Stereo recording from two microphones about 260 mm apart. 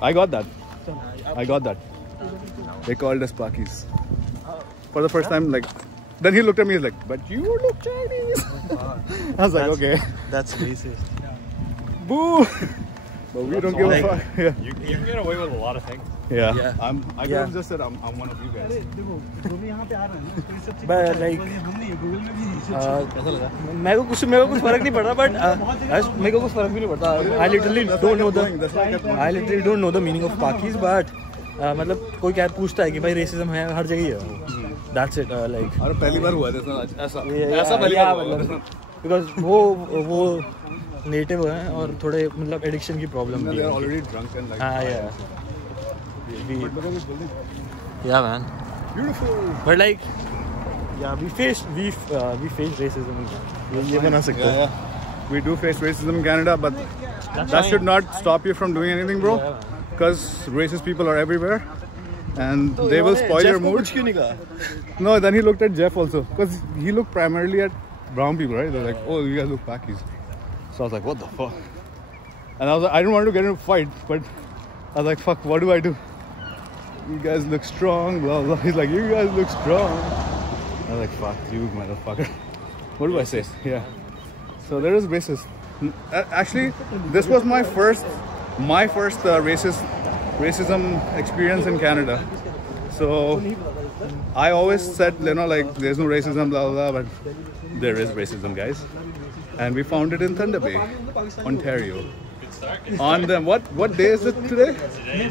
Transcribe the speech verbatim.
I got that. I got that. They called us Pakis. For the first time, like, then he looked at me, he's like, but you look Chinese. I was like, that's, okay. That's racist. Boo! But we don't give like, a fuck. Yeah. You, you can get away with a lot of things. Yeah. yeah. I'm, I could yeah. have just said I'm, I'm one of you guys. But like, uh, मेरे को कुछ मेरे को कुछ फर्क नहीं पड़ता, but uh, मेरे को कुछ फर्क भी नहीं पड़ता. I literally don't know the I literally don't know the meaning of Pakis, but uh, मतलब कोई क्या पूछता है कि भाई racism है हर जगह है. That's it. Uh, like. और पहली बार हुआ था ऐसा ऐसा पहली बार हुआ. Because वो वो नेटिव हैं और थोड़े मतलब एडिक्शन की प्रॉब्लम भी है. They are already drunk and like. हाँ yeah. Yeah man. Beautiful. But like, yeah, we faced we uh, we faced racism in Canada. ये बना सकते हैं. We do face racism in Canada, but That's that fine. should not stop you from doing anything, bro. Because yeah, racist people are everywhere, and so they will spoil Jeff your mood. No, then he looked at Jeff also, because he looked primarily at brown people, right? They're like, oh, you guys look Pakis. So I was like, what the fuck? And I was like, I didn't want to get in a fight, but I was like, fuck, what do I do? You guys look strong, blah blah. He's like, you guys look strong. I was like, fuck you, motherfucker. What do I say? Yeah. So there is racist. Actually, this was my first, my first uh, racist, racism experience in Canada. So I always said, you know, like there's no racism, blah blah, but there is racism, guys. And we found it in Thunder Bay, Ontario. On the what? What day is it today?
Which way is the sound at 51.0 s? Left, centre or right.
Centre.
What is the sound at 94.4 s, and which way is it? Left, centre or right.
A man's voice, centre.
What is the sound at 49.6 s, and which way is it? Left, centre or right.
A man's voice, right.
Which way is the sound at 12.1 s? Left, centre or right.
Centre.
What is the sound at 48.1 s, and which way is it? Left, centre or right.
Speech, centre.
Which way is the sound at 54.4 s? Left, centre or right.
Centre.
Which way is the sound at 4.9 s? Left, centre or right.
Centre.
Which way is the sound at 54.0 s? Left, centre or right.
Right.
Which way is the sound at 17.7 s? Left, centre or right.
Left.